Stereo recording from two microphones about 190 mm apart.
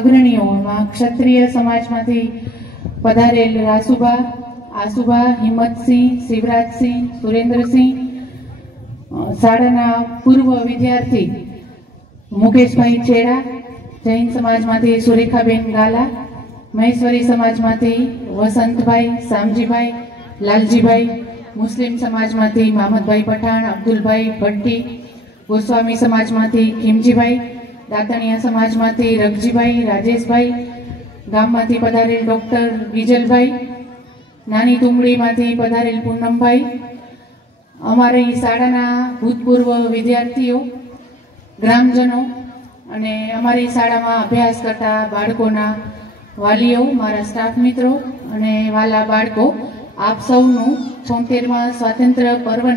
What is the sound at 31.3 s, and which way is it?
A woman's voice, 60° left (ahead or behind).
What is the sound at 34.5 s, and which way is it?
A woman's voice, 60° left (ahead or behind).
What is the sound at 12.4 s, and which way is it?
A woman's voice, 55° left (ahead or behind).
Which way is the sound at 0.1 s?
55° left (ahead or behind).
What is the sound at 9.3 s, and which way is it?
A woman's voice, 55° left (ahead or behind).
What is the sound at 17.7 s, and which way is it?
A woman's voice, 55° left (ahead or behind).